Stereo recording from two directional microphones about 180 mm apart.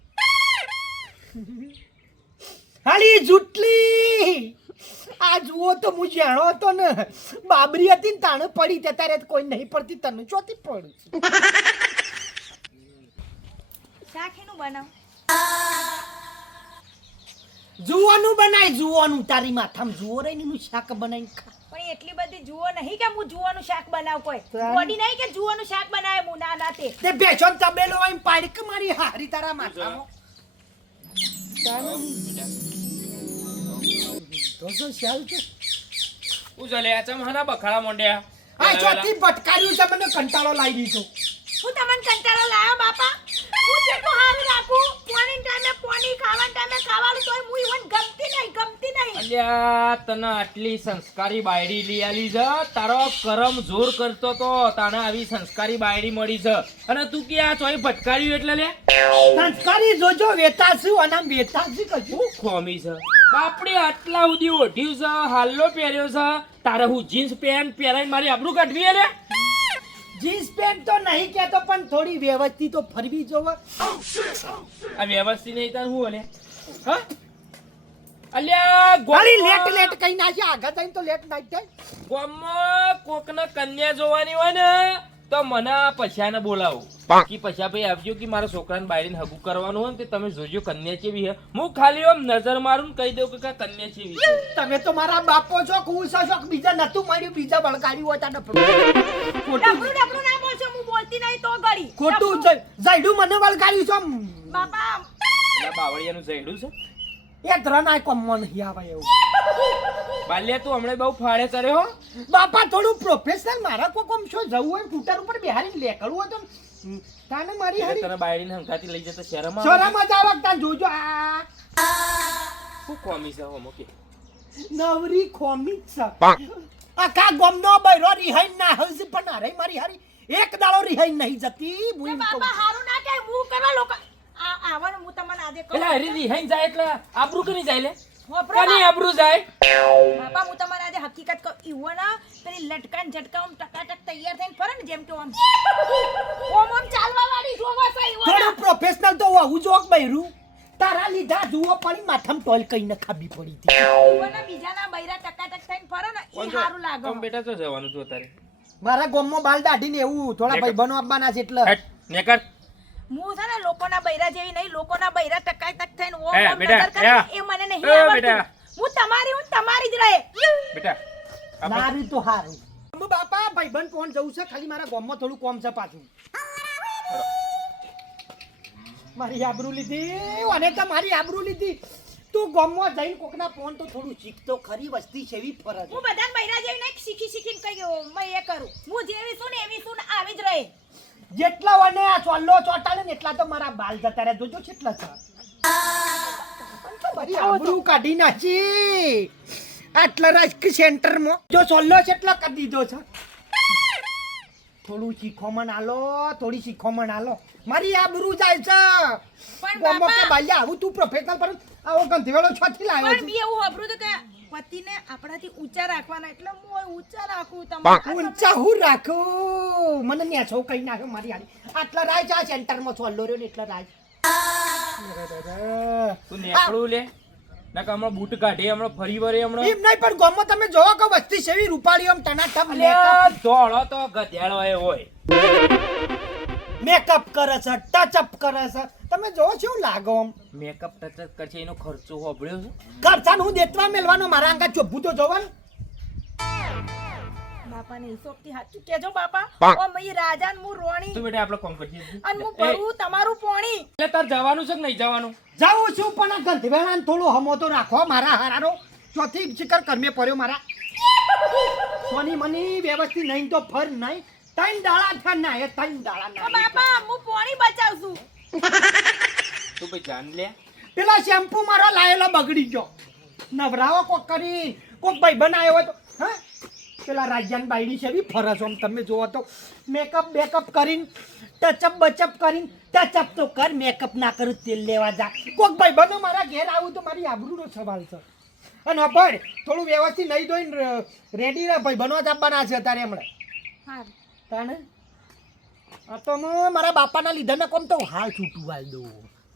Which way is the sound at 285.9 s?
45° right (ahead or behind).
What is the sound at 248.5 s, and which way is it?
A woman's voice, 5° right (ahead or behind).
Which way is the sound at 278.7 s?
30° right (ahead or behind).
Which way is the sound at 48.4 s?
5° right (ahead or behind).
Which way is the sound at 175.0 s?
20° right (ahead or behind).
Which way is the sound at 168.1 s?
10° left (ahead or behind).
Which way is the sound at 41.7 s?
10° right (ahead or behind).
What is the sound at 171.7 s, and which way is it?
A man's voice, 20° right (ahead or behind).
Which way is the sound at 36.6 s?
Centre (ahead or behind).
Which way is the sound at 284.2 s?
40° right (ahead or behind).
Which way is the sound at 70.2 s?
20° right (ahead or behind).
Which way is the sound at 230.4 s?
25° right (ahead or behind).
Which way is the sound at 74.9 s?
5° left (ahead or behind).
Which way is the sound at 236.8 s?
15° right (ahead or behind).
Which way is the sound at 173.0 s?
60° right (ahead or behind).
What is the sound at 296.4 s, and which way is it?
Speech, 25° right (ahead or behind).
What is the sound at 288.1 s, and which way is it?
Speech, 15° right (ahead or behind).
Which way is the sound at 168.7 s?
5° right (ahead or behind).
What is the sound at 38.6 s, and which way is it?
Speech, 25° right (ahead or behind).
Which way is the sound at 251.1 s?
10° left (ahead or behind).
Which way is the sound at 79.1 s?
10° right (ahead or behind).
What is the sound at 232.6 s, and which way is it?
A woman's voice, 10° left (ahead or behind).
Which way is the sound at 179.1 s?
25° right (ahead or behind).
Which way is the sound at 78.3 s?
30° left (ahead or behind).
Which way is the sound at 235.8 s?
Centre (ahead or behind).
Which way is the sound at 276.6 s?
10° right (ahead or behind).